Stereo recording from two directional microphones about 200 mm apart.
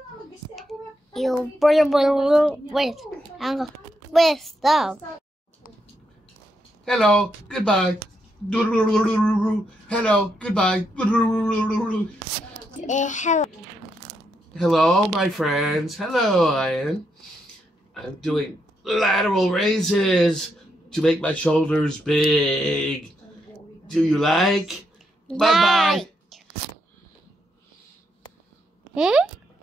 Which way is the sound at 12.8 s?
40° left (ahead or behind).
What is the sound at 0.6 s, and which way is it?
Child singing, centre (ahead or behind).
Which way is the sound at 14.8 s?
Centre (ahead or behind).